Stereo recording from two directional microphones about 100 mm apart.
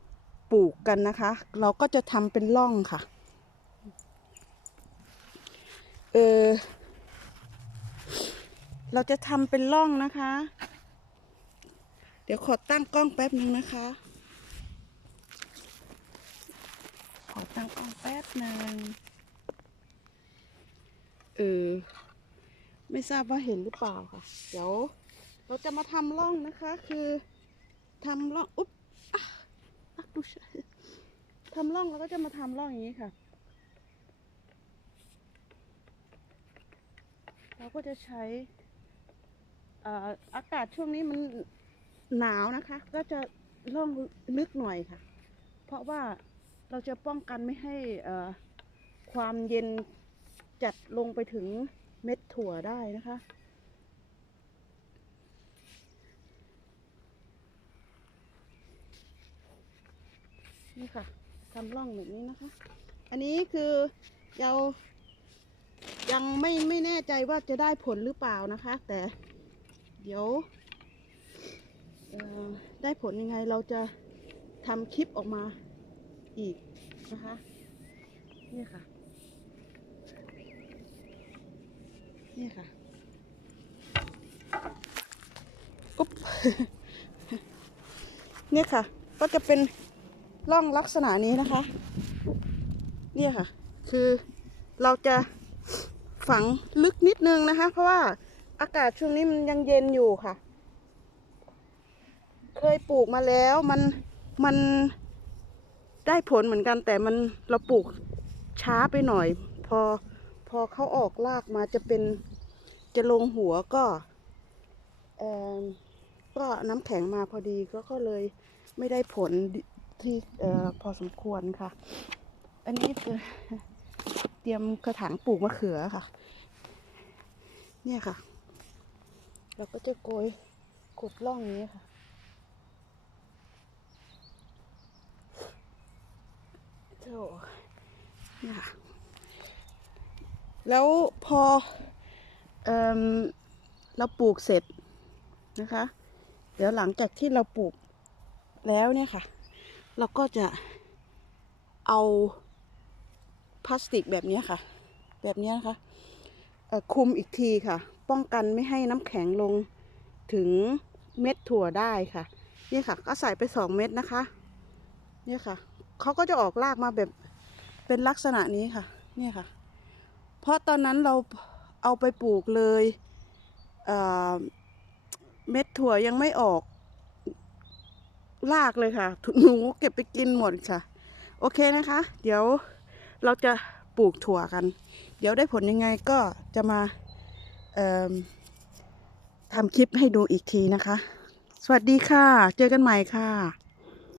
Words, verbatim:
ปลูกกันนะคะเราก็จะทำเป็นร่องค่ะเออเราจะทำเป็นร่องนะคะเดี๋ยวขอตั้งกล้องแป๊บนึงนะคะขอตั้งกล้องแป๊บนึงเออไม่ทราบว่าเห็นหรือเปล่าค่ะเดี๋ยวเราจะมาทำร่องนะคะคือทำร่องอุ๊บดูทำร่องแล้วก็จะมาทำร่องอย่างนี้ค่ะเราก็จะใช้อากาศช่วงนี้มันหนาวนะคะก็จะร่องลึกหน่อยค่ะเพราะว่าเราจะป้องกันไม่ให้ความเย็นจัดลงไปถึงเม็ดถั่วได้นะคะนี่ค่ะทำร่องแบบนี้นะคะอันนี้คือเรายังไม่ไม่แน่ใจว่าจะได้ผลหรือเปล่านะคะแต่เดี๋ยวได้ผลยังไงเราจะทำคลิปออกมาอีกนะคะนี่ค่ะนี่ค่ะอุ๊บเนี่ยค่ะก็จะเป็นร่องลักษณะนี้นะคะเนี่ยค่ะคือเราจะฝังลึกนิดนึงนะคะเพราะว่าอากาศช่วงนี้มันยังเย็นอยู่ค่ะเคยปลูกมาแล้วมันมันได้ผลเหมือนกันแต่มันเราปลูกช้าไปหน่อยพอพอเขาออกรากมาจะเป็นจะลงหัวก็เอ่อก็น้ำแข็งมาพอดีก็ก็เลยไม่ได้ผลที่เอ่อพอสมควรค่ะอันนี้เตรียมกระถางปลูกมะเขือค่ะเนี่ยค่ะเราก็จะโกยขุดร่องนี้ค่ะโธ่เนี่ยค่ะแล้วพอเอ่อเราปลูกเสร็จนะคะเดี๋ยวหลังจากที่เราปลูกแล้วเนี่ยค่ะเราก็จะเอาพลาสติกแบบนี้ค่ะแบบนี้นะคะคลุมอีกทีค่ะป้องกันไม่ให้น้ำแข็งลงถึงเม็ดถั่วได้ค่ะนี่ค่ะก็ใส่ไปสองเม็ดนะคะนี่ค่ะเขาก็จะออกรากมาแบบเป็นลักษณะนี้ค่ะนี่ค่ะเพราะตอนนั้นเราเอาไปปลูกเลยเอ่อเม็ดถั่วยังไม่ออกรากเลยค่ะหนูเก็บไปกินหมดค่ะโอเคนะคะเดี๋ยวเราจะปลูกถั่วกันเดี๋ยวได้ผลยังไงก็จะมาเอ่อทำคลิปให้ดูอีกทีนะคะสวัสดีค่ะเจอกันใหม่ค่ะ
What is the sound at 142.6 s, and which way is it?
Speech, 30° left (ahead or behind).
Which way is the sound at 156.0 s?
65° left (ahead or behind).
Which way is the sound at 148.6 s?
50° left (ahead or behind).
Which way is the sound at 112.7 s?
40° left (ahead or behind).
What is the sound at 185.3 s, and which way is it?
Speech, 35° left (ahead or behind).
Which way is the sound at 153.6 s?
70° left (ahead or behind).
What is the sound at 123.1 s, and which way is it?
Speech, centre (ahead or behind).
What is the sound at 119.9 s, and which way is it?
A woman's voice, 45° left (ahead or behind).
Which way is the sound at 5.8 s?
65° left (ahead or behind).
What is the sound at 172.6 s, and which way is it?
Cricket, 35° left (ahead or behind).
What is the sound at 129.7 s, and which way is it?
Speech, 50° left (ahead or behind).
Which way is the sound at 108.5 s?
15° left (ahead or behind).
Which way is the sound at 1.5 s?
45° left (ahead or behind).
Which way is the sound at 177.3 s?
40° left (ahead or behind).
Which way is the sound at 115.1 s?
40° left (ahead or behind).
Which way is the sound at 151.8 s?
55° left (ahead or behind).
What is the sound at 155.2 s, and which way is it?
Speech, 45° left (ahead or behind).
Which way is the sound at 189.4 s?
35° left (ahead or behind).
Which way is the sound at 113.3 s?
45° left (ahead or behind).